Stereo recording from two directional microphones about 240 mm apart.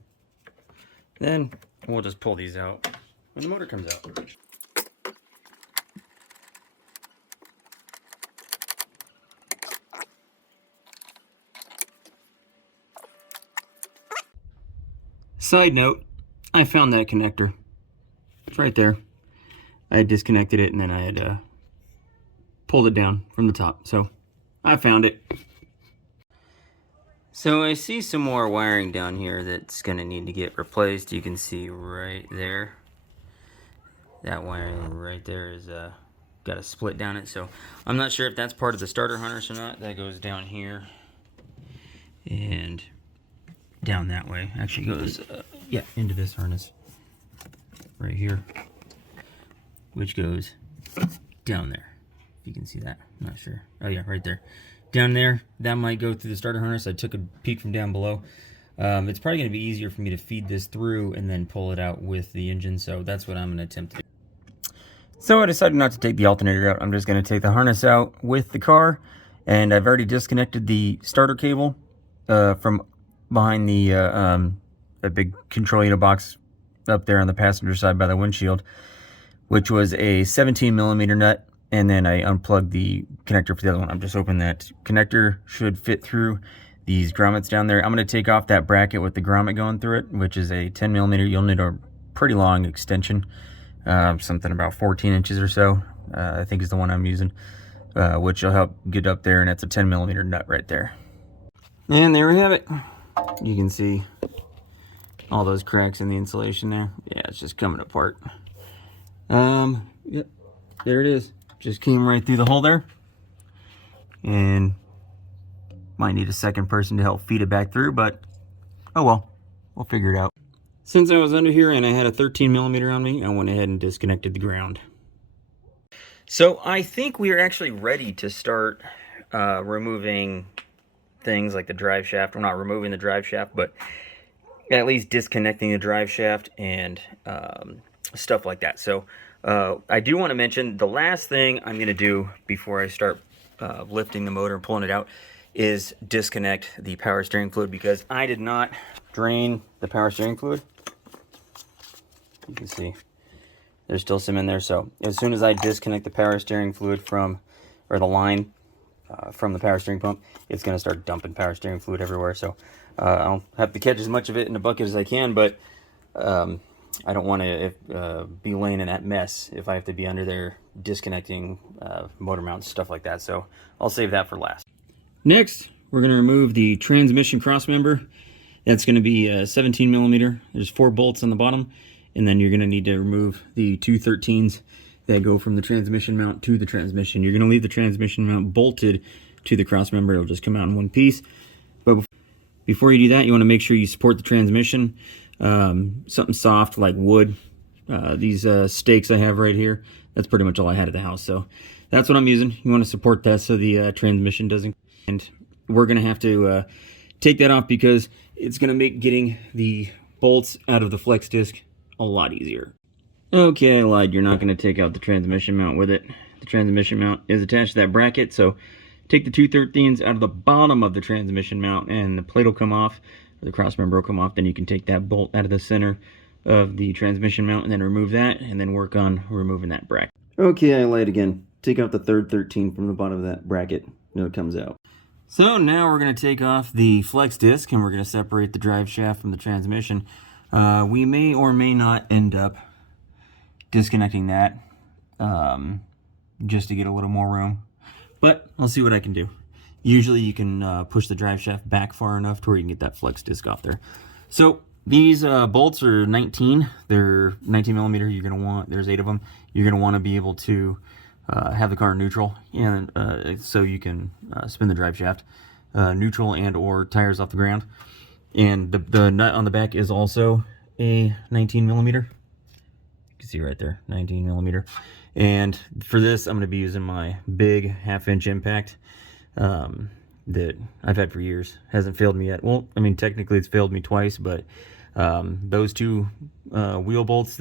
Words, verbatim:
Then we'll just pull these out when the motor comes out. Side note, I found that connector. It's right there. I had disconnected it and then I had uh, pulled it down from the top. So I found it. So I see some more wiring down here that's going to need to get replaced. You can see right there. That wiring right there is uh, got a split down it. So I'm not sure if that's part of the starter harness or not. That goes down here and down that way. Actually goes uh, yeah into this harness right here, which goes down there. You can see that. I'm not sure. Oh yeah, right there. Down there, that might go through the starter harness. I took a peek from down below. Um, it's probably going to be easier for me to feed this through and then pull it out with the engine, so that's what I'm going to attempt to do. So I decided not to take the alternator out. I'm just going to take the harness out with the car, and I've already disconnected the starter cable uh, from behind the uh, um, a big control unit box up there on the passenger side by the windshield, which was a seventeen millimeter nut. And then I unplugged the connector for the other one. I'm just hoping that connector should fit through these grommets down there. I'm going to take off that bracket with the grommet going through it, which is a ten millimeter. You'll need a pretty long extension, uh, something about fourteen inches or so, uh, I think is the one I'm using, uh, which will help get up there, and that's a ten millimeter nut right there. And there we have it. You can see all those cracks in the insulation there. Yeah, it's just coming apart. Um, yep, there it is. Just came right through the hole there, and might need a second person to help feed it back through, but oh well, we'll figure it out. Since I was under here and I had a thirteen millimeter on me, I went ahead and disconnected the ground. So I think we are actually ready to start uh, removing things like the drive shaft. We're not removing the drive shaft, but at least disconnecting the drive shaft and um, stuff like that. So Uh, I do want to mention the last thing I'm going to do before I start uh, lifting the motor and pulling it out is disconnect the power steering fluid, because I did not drain the power steering fluid. You can see there's still some in there. So as soon as I disconnect the power steering fluid from, or the line uh, from the power steering pump, it's going to start dumping power steering fluid everywhere. So uh, I'll have to catch as much of it in the bucket as I can, but um, I don't want to uh, be laying in that mess if I have to be under there disconnecting uh, motor mounts, stuff like that. So I'll save that for last. Next, we're going to remove the transmission cross member. That's going to be a seventeen millimeter. There's four bolts on the bottom, and then you're going to need to remove the two thirteens that go from the transmission mount to the transmission. You're going to leave the transmission mount bolted to the cross member. It'll just come out in one piece. But before you do that, you want to make sure you support the transmission. Um, something soft like wood. Uh, these uh, stakes I have right here, that's pretty much all I had at the house. So that's what I'm using. You want to support that so the uh, transmission doesn't. And we're going to have to uh, take that off because it's going to make getting the bolts out of the flex disc a lot easier. Okay, I lied. You're not going to take out the transmission mount with it. The transmission mount is attached to that bracket. So take the two thirteens out of the bottom of the transmission mount and the plate will come off. The cross member will come off. Then you can take that bolt out of the center of the transmission mount and then remove that, and then work on removing that bracket. Okay, I lied again. Take out the third thirteen from the bottom of that bracket. No, it comes out. So now we're going to take off the flex disc and we're going to separate the drive shaft from the transmission. Uh, we may or may not end up disconnecting that um, just to get a little more room, but I'll see what I can do. Usually you can uh, push the drive shaft back far enough to where you can get that flex disc off there. So these uh, bolts are nineteen. They're nineteen millimeter. You're going to want, there's eight of them. You're going to want to be able to uh, have the car neutral, and uh, so you can uh, spin the drive shaft uh, neutral and or tires off the ground. And the, the nut on the back is also a nineteen millimeter. You can see right there, nineteen millimeter. And for this, I'm going to be using my big half inch impact. Um, that I've had for years. Hasn't failed me yet. Well, I mean, technically it's failed me twice, but um, those two uh, wheel bolts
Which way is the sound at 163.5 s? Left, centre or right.
Centre.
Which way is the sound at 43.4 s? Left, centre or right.
Centre.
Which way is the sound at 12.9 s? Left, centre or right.
Centre.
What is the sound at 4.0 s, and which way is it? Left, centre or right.
Keys jangling, centre.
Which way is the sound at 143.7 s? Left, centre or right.
Centre.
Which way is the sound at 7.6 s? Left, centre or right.
Centre.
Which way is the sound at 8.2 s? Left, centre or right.
Centre.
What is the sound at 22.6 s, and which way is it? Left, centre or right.
Speech, right.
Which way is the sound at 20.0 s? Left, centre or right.
Right.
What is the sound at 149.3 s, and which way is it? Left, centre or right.
Speech, centre.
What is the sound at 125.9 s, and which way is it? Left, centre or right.
Speech, centre.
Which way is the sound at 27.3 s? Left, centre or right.
Centre.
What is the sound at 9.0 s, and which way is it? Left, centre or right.
Keys jangling, centre.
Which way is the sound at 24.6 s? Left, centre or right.
Right.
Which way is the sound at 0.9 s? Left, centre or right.
Left.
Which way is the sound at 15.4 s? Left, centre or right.
Right.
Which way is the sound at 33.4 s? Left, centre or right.
Centre.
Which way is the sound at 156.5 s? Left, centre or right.
Right.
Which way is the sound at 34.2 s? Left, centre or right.
Centre.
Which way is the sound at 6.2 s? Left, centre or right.
Centre.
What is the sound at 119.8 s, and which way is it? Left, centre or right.
Speech, left.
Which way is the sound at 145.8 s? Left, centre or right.
Centre.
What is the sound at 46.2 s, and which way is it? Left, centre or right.
Speech, centre.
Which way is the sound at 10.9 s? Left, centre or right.
Centre.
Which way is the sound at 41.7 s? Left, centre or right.
Centre.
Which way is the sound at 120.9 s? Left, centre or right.
Right.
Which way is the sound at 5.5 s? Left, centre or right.
Centre.